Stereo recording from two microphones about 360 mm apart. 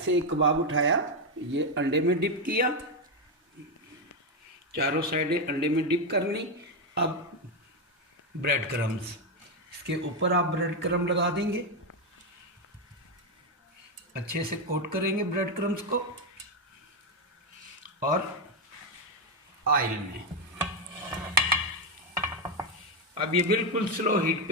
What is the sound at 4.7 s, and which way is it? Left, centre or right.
Speech, right.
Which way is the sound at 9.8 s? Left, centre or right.
Right.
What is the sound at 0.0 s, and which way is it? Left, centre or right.
Speech, right.